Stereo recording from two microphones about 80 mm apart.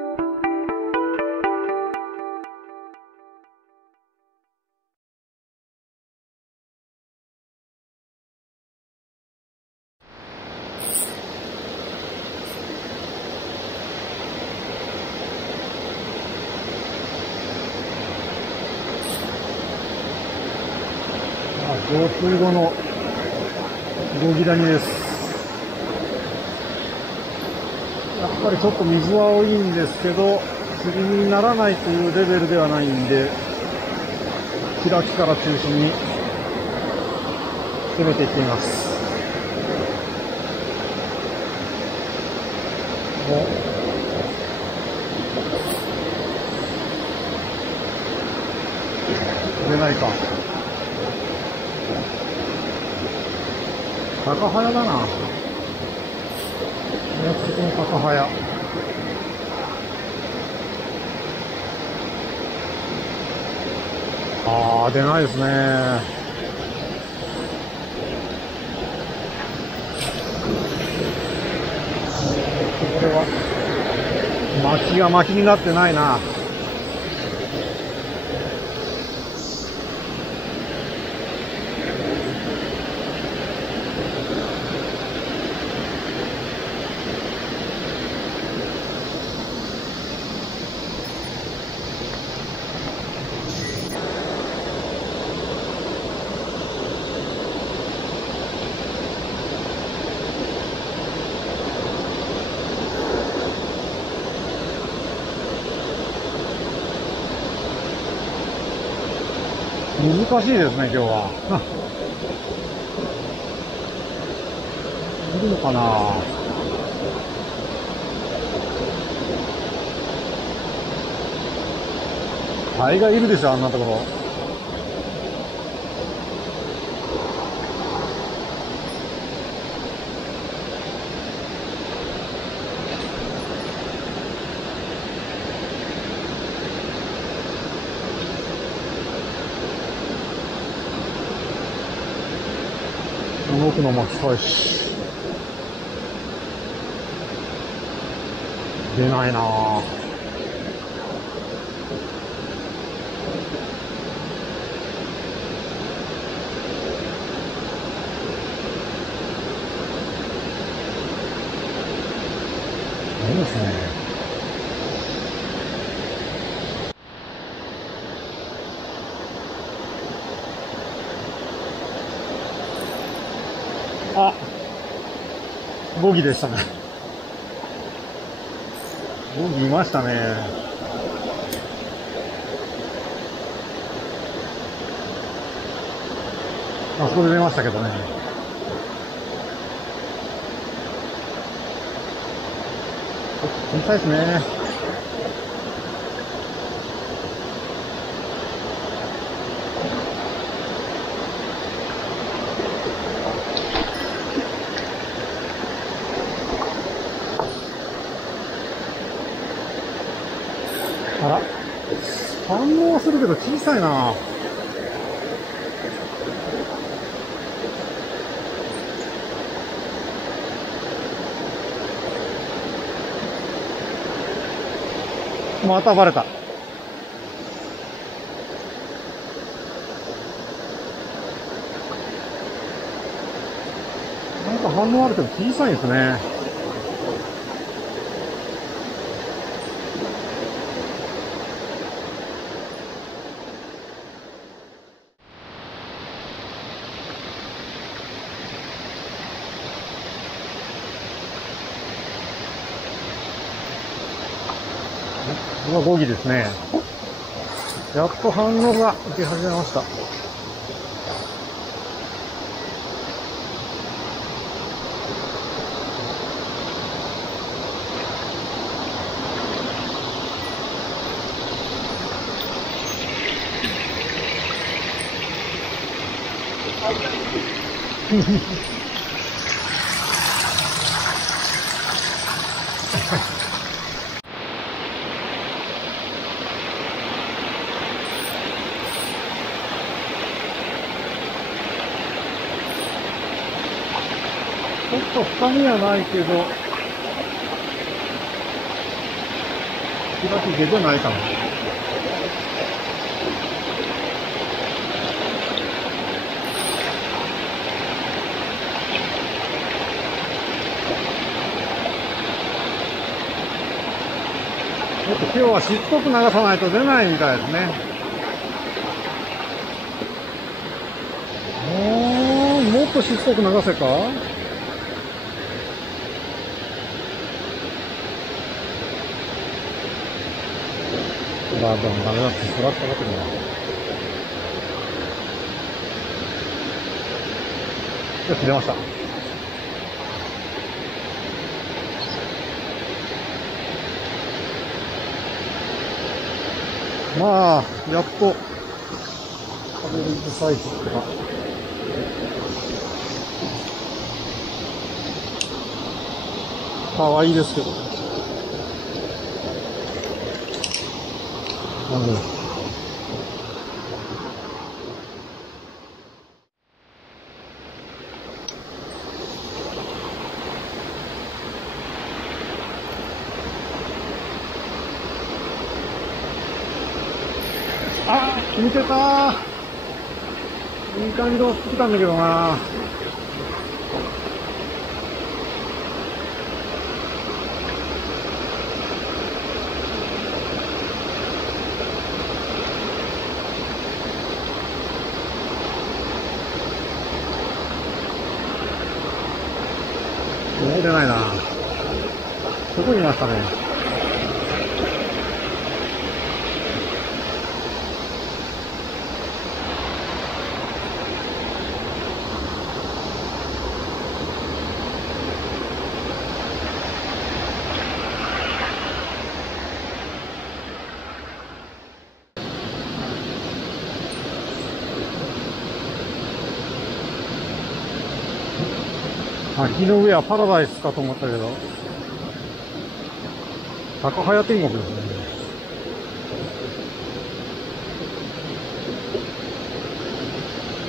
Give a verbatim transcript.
ごふんごのゴギ谷です。やっぱりちょっと水は多いんですけど、釣りにならないというレベルではないんで、開きから中心に攻めていっています。出ないか。高早だな。やっとこの高早。ああ、出ないですね。これは巻きが巻きになってないな。難しいですね、今日は。いるのかな。大概いるでしょ、あんなところ。動くのも遅いし、出ないなぁ。いいですね。あ、ボギーでしたね。ボギーいましたね。あそこで出ましたけどね。小さいですね。あら、反応はするけど小さいな。またバレた。 なんか反応あるけど小さいですね。これがごぎですね。やっと反応が出始めました。ちょっと深みはないけど、開き出てないかな。ちょっと今日はしつこく流さないと出ないみたいですね。もう、もっとしつこく流せか？あ、でもダメだって、そらってかかってるな。よし、出ました。まあ、やっと、食べるサイズとか。かわいいですけど。なんであ、見てたー。いい感じで落ちてきたんだけどな。もう出ないな。そこにいましたね。木の上はパラダイスかと思ったけど、高早天国ですね。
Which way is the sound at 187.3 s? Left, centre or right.
Right.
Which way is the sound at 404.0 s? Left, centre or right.
Right.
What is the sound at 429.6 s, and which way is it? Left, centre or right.
Speech, right.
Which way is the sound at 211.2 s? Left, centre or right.
Right.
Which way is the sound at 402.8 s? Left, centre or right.
Right.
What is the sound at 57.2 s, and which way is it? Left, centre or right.
Speech, right.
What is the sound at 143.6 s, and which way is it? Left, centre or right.
Speech, right.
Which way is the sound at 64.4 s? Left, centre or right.
Right.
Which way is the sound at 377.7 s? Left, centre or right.
Right.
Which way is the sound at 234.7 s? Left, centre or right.
Right.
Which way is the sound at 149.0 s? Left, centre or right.
Right.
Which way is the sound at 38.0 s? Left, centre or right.
Right.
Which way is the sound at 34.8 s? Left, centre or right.
Right.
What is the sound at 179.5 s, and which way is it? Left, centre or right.
Speech, right.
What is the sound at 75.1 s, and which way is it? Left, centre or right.
Speech, centre.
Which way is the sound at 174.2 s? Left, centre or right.
Right.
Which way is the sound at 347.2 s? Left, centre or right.
Right.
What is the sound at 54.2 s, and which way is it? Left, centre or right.
Speech, right.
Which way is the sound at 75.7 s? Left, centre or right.
Right.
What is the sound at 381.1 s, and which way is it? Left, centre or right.
Speech, right.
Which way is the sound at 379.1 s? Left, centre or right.
Right.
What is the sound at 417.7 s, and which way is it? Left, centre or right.
Vehicle, right.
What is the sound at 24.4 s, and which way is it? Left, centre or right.
Speech, right.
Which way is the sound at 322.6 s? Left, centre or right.
Right.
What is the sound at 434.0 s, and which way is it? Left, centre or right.
Speech, right.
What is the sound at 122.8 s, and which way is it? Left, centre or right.
Speech, right.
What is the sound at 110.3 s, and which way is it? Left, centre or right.
Speech, right.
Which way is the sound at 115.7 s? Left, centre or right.
Right.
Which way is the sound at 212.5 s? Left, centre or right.
Right.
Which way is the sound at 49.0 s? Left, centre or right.
Right.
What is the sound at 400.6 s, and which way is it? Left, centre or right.
Speech, right.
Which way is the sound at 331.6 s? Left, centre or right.
Right.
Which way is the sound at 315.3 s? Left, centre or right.
Right.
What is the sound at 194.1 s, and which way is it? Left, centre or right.
Speech, right.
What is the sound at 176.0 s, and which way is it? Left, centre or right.
Speech, right.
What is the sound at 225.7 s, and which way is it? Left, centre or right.
Speech, right.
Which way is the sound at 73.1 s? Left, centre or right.
Centre.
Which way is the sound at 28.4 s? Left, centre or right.
Right.